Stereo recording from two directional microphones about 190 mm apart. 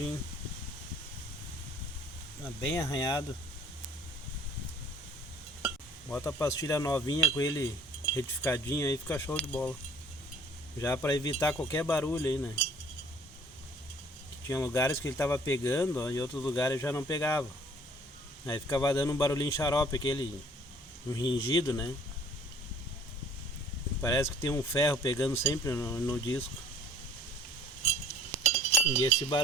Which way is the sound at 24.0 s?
15° left (ahead or behind).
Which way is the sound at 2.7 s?
15° left (ahead or behind).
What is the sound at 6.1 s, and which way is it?
Speech, 10° left (ahead or behind).